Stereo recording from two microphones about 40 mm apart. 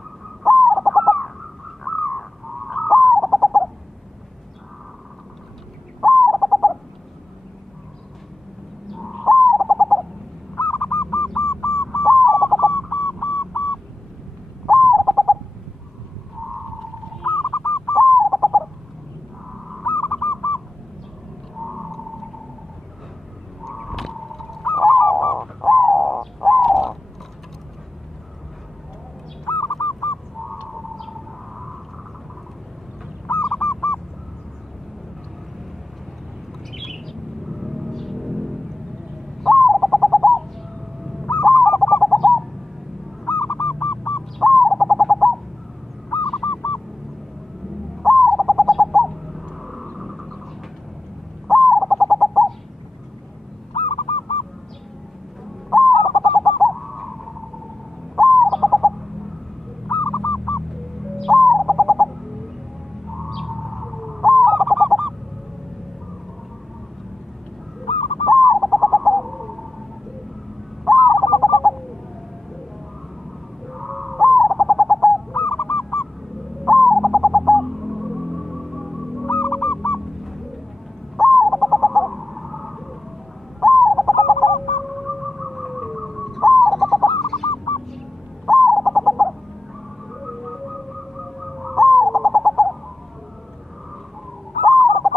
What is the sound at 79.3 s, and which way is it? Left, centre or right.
Owl, left.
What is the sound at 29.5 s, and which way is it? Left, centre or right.
Bird, left.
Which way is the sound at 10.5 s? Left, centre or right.
Left.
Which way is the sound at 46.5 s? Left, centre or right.
Left.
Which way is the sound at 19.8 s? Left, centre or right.
Left.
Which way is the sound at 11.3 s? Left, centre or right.
Left.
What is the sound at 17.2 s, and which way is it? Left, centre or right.
Bird, left.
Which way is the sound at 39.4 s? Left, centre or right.
Centre.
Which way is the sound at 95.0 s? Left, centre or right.
Centre.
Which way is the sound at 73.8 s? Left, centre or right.
Centre.